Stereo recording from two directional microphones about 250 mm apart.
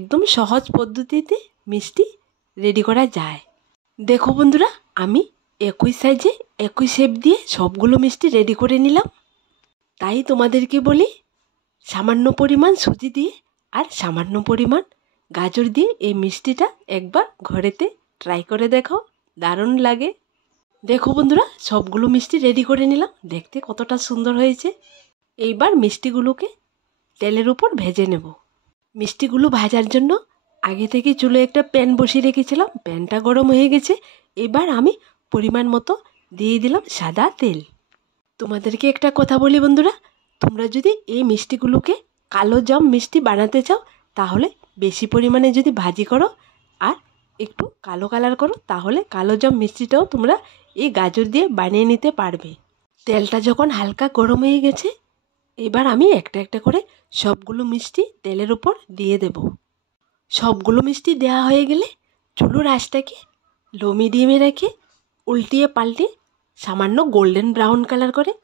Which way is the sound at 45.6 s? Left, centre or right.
Right.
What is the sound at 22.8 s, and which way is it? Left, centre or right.
A woman's voice, right.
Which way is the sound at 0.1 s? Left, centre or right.
Right.